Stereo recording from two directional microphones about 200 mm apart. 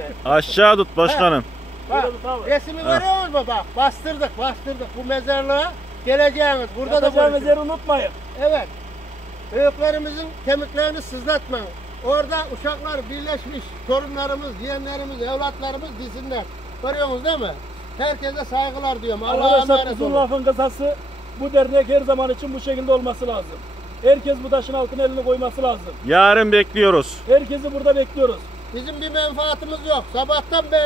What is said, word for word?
Aşağı tut başkanım. Bak, resmi görüyor musun bak? Bastırdık, bastırdık bu mezarlığa geleceğiniz. Burada Yatacağım da mezarı unutmayın. Evet. Büyüklerimizin kemiklerini sızlatmayın. Orada uşaklar birleşmiş, torunlarımız, yeğenlerimiz, evlatlarımız dizinler. Görüyorsunuz değil mi? Herkese saygılar diyorum. Allah'a emanet olun. Arkadaşlar uzun lafın kısası, bu dernek her zaman için bu şekilde olması lazım. Herkes bu taşın altına elini koyması lazım. Yarın bekliyoruz. Herkesi burada bekliyoruz. Bizim bir menfaatimiz yok. Sabahtan beri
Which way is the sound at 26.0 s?
Centre (ahead or behind).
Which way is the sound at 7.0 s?
15° right (ahead or behind).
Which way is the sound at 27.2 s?
20° right (ahead or behind).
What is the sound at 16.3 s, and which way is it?
Speech, 20° left (ahead or behind).